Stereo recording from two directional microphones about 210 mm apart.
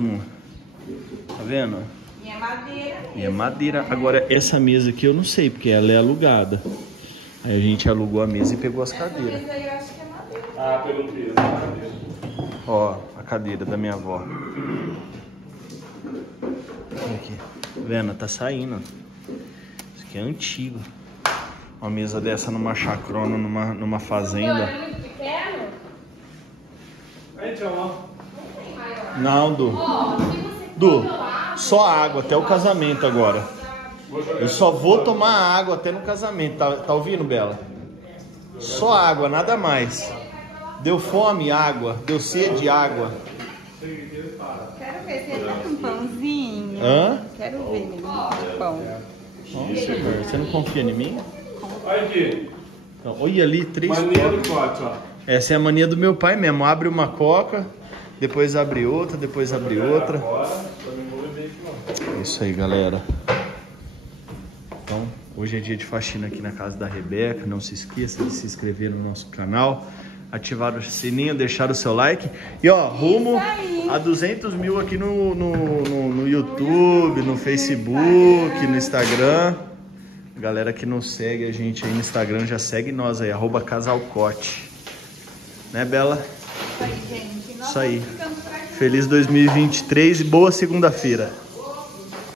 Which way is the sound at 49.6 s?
30° right (ahead or behind).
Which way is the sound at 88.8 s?
15° right (ahead or behind).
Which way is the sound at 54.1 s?
Centre (ahead or behind).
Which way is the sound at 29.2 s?
25° right (ahead or behind).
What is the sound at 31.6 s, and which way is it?
Speech, 25° right (ahead or behind).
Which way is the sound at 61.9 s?
Centre (ahead or behind).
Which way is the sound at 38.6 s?
25° right (ahead or behind).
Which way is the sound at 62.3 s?
25° right (ahead or behind).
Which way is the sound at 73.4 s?
Centre (ahead or behind).